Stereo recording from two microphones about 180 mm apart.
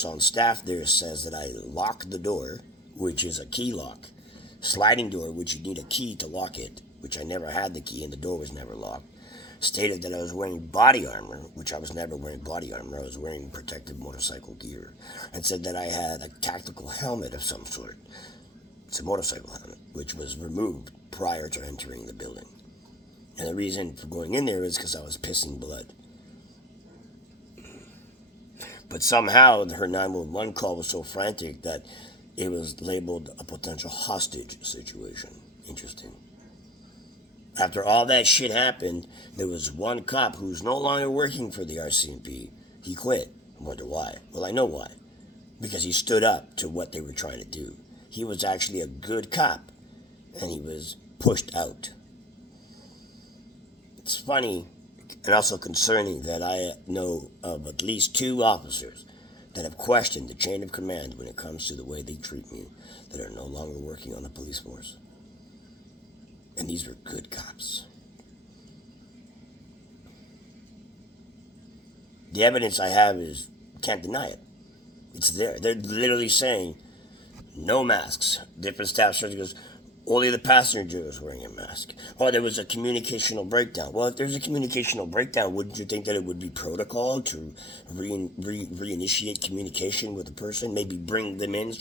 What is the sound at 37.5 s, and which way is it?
Speech, 25° left (ahead or behind).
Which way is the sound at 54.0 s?
25° left (ahead or behind).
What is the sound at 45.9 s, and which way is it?
Speech, 25° left (ahead or behind).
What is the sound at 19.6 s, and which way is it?
Speech, 30° left (ahead or behind).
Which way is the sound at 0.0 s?
25° left (ahead or behind).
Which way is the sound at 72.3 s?
25° left (ahead or behind).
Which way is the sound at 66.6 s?
30° left (ahead or behind).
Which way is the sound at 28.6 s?
15° left (ahead or behind).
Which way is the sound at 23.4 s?
30° left (ahead or behind).